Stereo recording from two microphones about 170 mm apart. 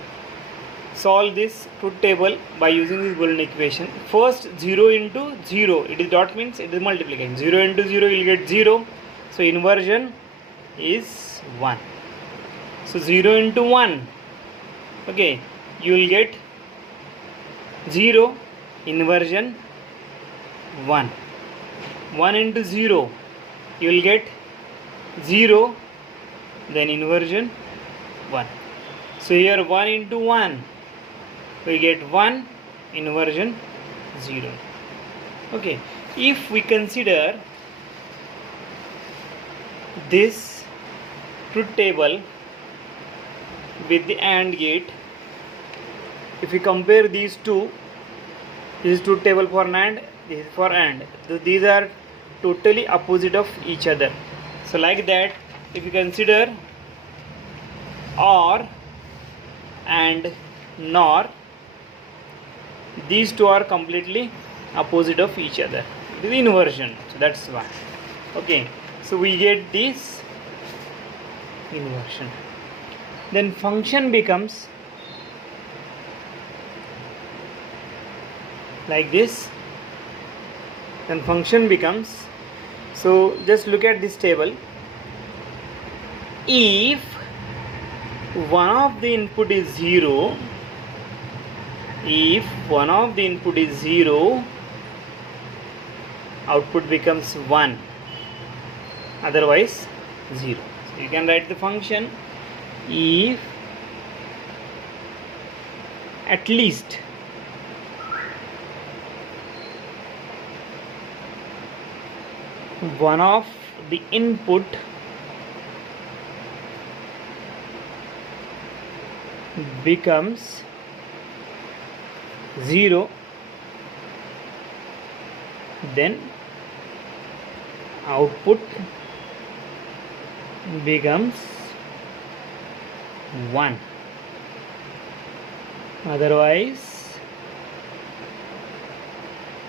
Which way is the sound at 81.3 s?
25° right (ahead or behind).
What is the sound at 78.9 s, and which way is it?
Speech, 30° right (ahead or behind).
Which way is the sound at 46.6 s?
25° right (ahead or behind).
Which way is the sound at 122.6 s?
25° right (ahead or behind).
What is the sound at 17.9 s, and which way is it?
Speech, 35° right (ahead or behind).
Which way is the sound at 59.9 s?
30° right (ahead or behind).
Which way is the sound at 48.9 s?
30° right (ahead or behind).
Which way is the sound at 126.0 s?
35° right (ahead or behind).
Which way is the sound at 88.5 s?
30° right (ahead or behind).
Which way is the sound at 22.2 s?
35° right (ahead or behind).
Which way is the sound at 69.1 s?
30° right (ahead or behind).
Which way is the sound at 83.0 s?
25° right (ahead or behind).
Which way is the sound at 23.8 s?
35° right (ahead or behind).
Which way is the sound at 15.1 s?
40° right (ahead or behind).